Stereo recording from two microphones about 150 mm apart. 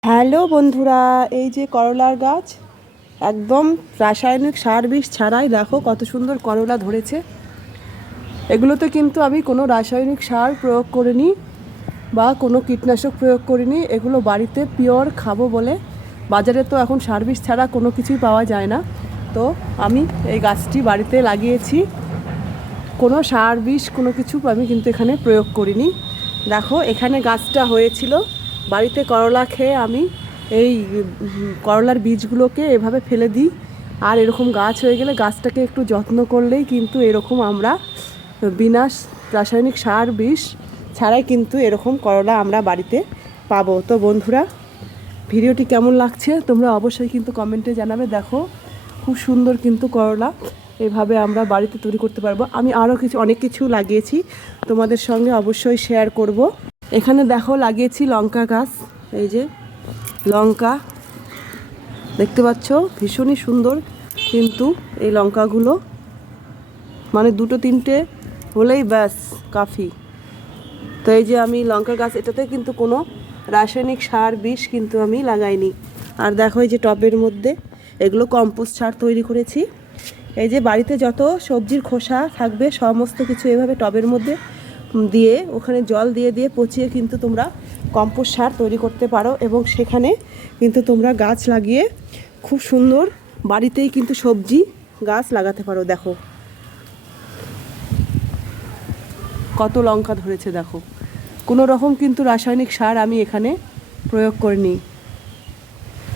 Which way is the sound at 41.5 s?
20° right (ahead or behind).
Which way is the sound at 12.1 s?
20° right (ahead or behind).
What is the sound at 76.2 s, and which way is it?
Speech, 15° right (ahead or behind).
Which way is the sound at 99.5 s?
10° right (ahead or behind).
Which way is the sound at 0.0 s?
10° right (ahead or behind).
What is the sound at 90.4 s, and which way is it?
A woman's voice, 50° right (ahead or behind).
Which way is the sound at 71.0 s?
10° right (ahead or behind).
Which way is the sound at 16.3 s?
5° right (ahead or behind).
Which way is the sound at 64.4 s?
10° right (ahead or behind).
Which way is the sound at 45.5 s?
30° right (ahead or behind).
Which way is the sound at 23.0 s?
5° right (ahead or behind).